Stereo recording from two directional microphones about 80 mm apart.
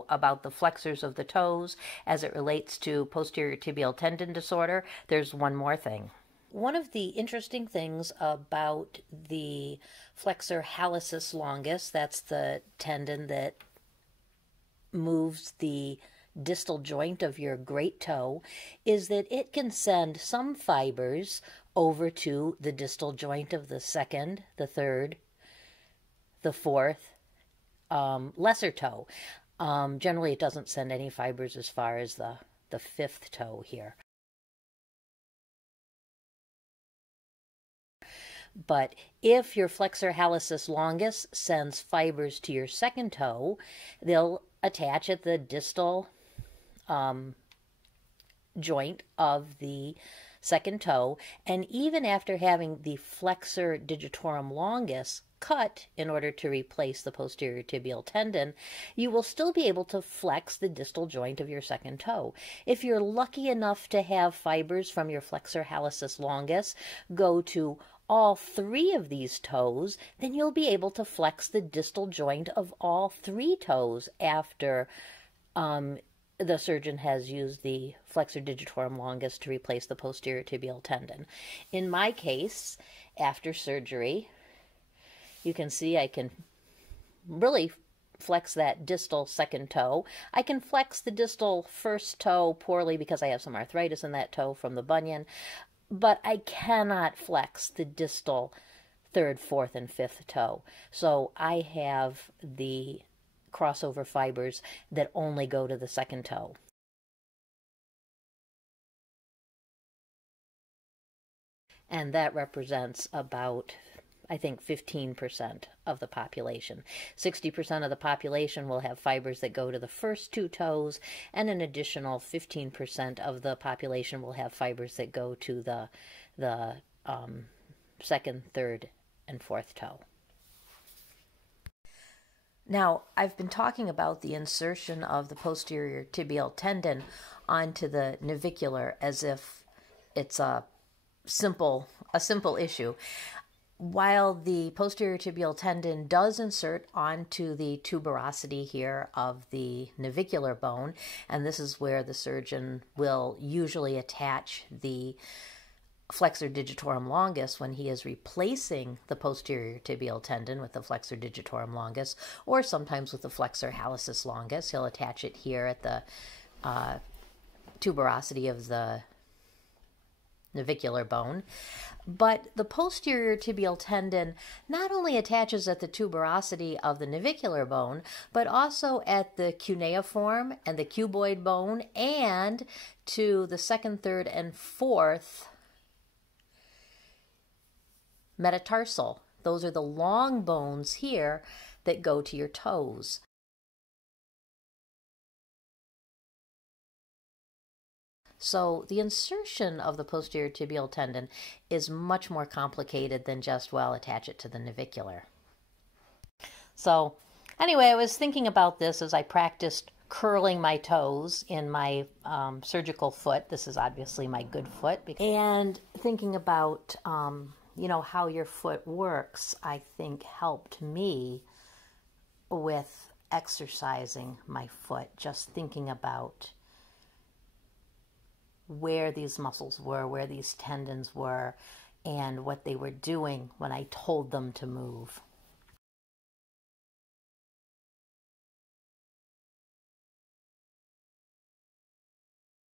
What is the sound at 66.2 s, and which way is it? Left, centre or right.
Speech, centre.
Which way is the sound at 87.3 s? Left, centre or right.
Centre.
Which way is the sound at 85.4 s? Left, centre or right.
Centre.